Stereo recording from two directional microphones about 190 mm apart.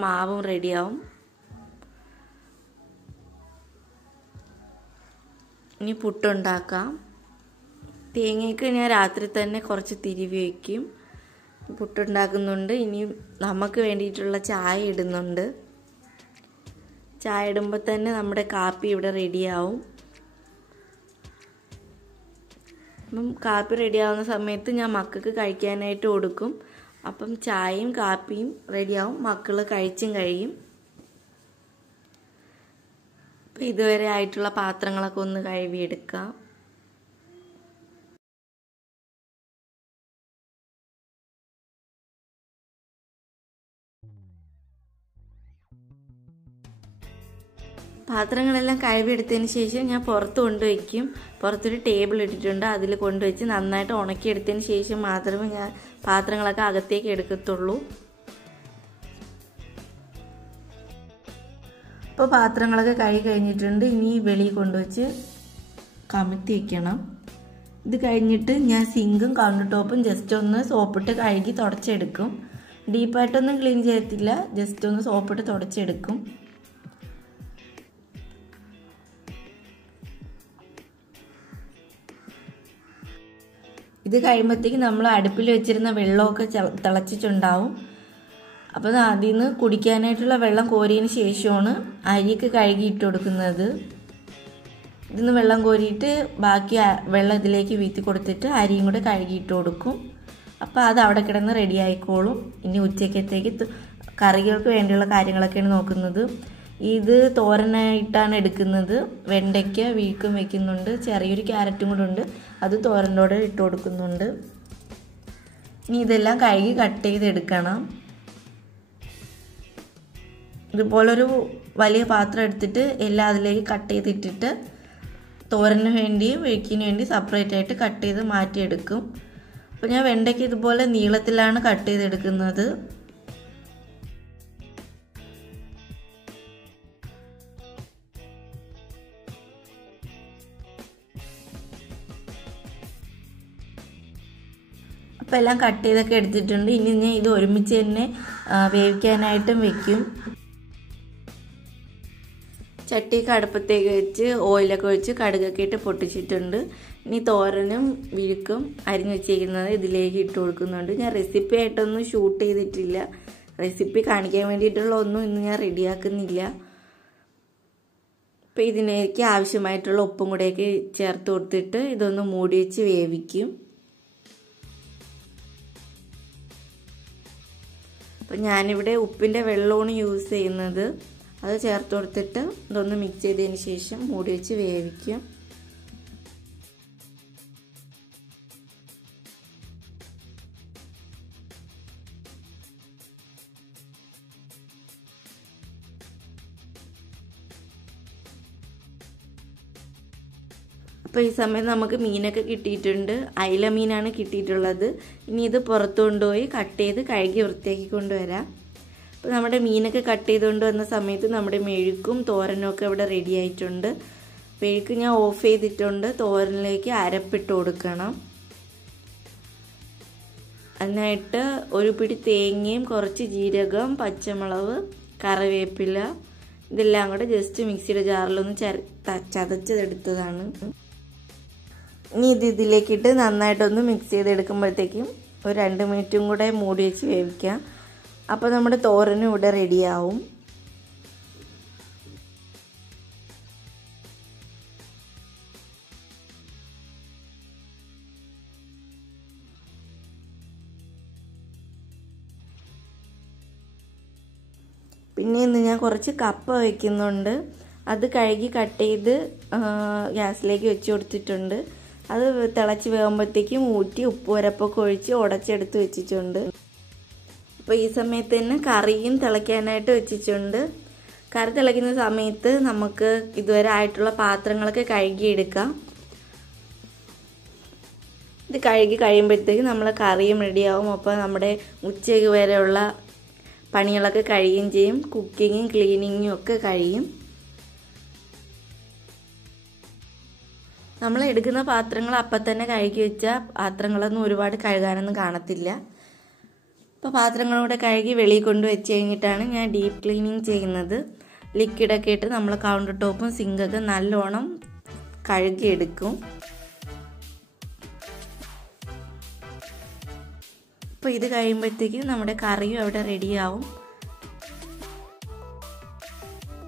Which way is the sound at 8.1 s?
10° right (ahead or behind).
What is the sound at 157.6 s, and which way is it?
A woman's voice, 20° right (ahead or behind).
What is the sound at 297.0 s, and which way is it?
A woman's voice, 20° right (ahead or behind).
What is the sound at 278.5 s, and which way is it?
A woman's voice, 5° left (ahead or behind).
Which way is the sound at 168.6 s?
10° right (ahead or behind).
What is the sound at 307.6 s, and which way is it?
Music, centre (ahead or behind).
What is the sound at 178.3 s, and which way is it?
A woman's voice, 10° right (ahead or behind).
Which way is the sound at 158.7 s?
10° right (ahead or behind).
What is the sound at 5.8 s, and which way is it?
A woman's voice, 5° right (ahead or behind).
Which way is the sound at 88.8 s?
5° right (ahead or behind).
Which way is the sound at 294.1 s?
10° right (ahead or behind).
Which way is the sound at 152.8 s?
20° right (ahead or behind).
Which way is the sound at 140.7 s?
Centre (ahead or behind).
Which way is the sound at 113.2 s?
10° right (ahead or behind).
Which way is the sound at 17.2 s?
10° right (ahead or behind).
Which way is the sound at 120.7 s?
5° right (ahead or behind).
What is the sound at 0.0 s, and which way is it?
Speech, 5° right (ahead or behind).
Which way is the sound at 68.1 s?
15° right (ahead or behind).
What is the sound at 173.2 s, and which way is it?
Speech, 35° right (ahead or behind).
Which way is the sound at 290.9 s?
20° right (ahead or behind).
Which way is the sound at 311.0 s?
15° right (ahead or behind).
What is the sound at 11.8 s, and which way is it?
A woman's voice, 15° right (ahead or behind).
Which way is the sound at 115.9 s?
Centre (ahead or behind).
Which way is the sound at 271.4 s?
5° right (ahead or behind).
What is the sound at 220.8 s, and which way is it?
A woman's voice, 10° right (ahead or behind).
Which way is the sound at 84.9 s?
5° right (ahead or behind).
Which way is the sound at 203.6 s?
5° right (ahead or behind).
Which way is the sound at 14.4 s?
25° right (ahead or behind).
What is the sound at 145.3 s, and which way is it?
A woman's voice, 10° right (ahead or behind).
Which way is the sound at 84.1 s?
15° right (ahead or behind).